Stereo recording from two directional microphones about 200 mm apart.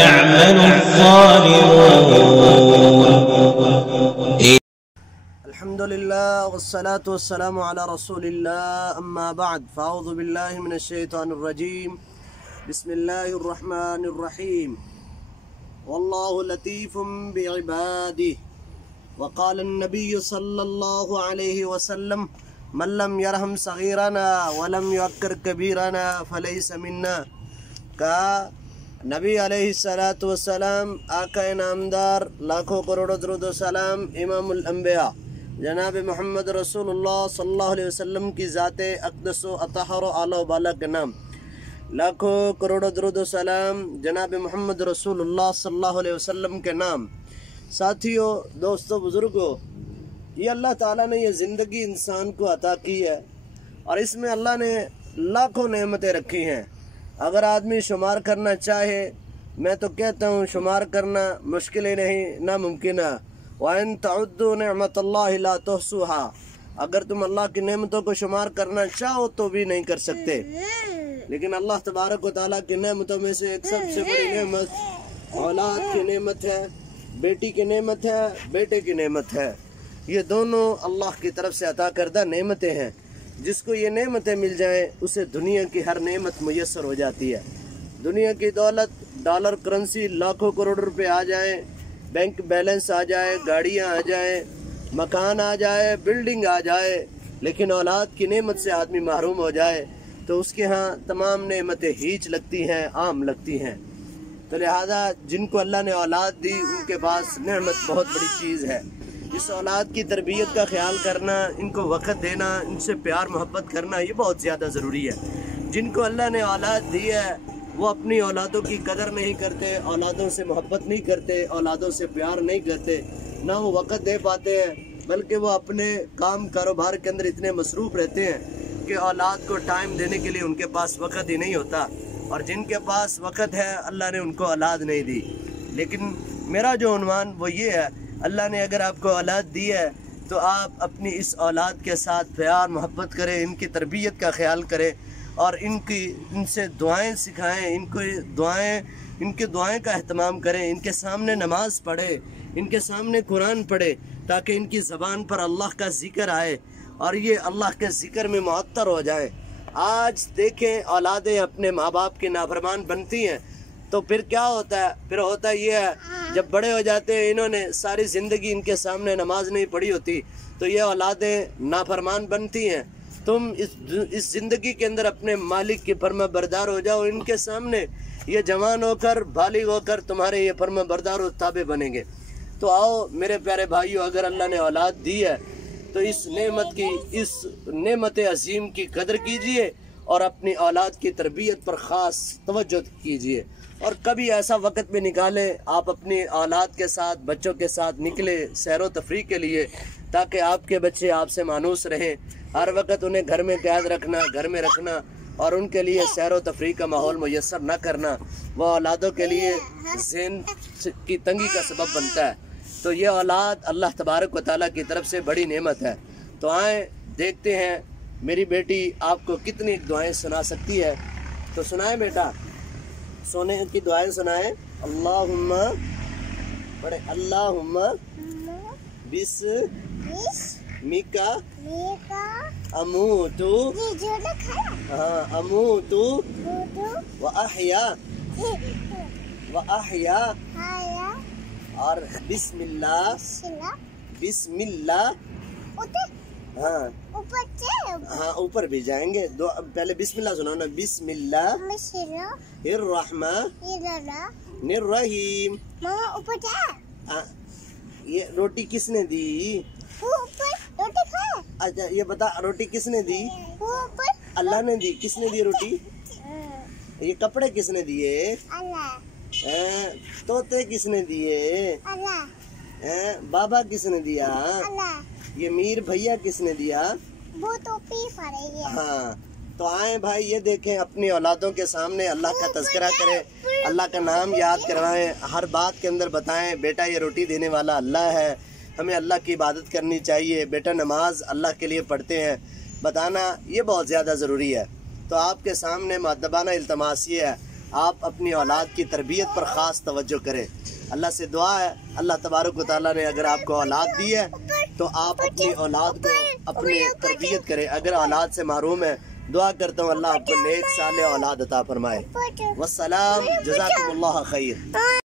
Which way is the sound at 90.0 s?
10° right (ahead or behind).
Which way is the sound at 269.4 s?
30° left (ahead or behind).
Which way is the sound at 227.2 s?
25° left (ahead or behind).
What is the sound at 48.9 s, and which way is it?
A man's voice, 25° left (ahead or behind).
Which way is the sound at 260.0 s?
15° right (ahead or behind).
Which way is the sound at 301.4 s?
20° right (ahead or behind).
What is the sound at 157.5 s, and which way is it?
A man's voice, 5° right (ahead or behind).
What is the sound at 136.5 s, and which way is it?
Speech, 10° left (ahead or behind).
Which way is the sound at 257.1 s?
25° left (ahead or behind).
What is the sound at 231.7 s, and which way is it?
A child's voice, 10° right (ahead or behind).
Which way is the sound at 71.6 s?
15° left (ahead or behind).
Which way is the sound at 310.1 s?
30° right (ahead or behind).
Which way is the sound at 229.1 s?
25° left (ahead or behind).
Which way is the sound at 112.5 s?
Centre (ahead or behind).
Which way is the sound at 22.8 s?
Centre (ahead or behind).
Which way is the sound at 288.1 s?
Centre (ahead or behind).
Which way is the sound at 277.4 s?
10° right (ahead or behind).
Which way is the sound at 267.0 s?
25° left (ahead or behind).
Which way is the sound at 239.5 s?
25° left (ahead or behind).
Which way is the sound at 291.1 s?
15° right (ahead or behind).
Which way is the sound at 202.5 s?
5° right (ahead or behind).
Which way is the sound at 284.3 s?
15° right (ahead or behind).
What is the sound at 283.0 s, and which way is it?
A child's voice, 65° right (ahead or behind).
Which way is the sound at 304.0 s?
15° right (ahead or behind).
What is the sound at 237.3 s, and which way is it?
Speech, 25° left (ahead or behind).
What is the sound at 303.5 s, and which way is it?
Speech, 5° left (ahead or behind).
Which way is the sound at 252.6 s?
25° left (ahead or behind).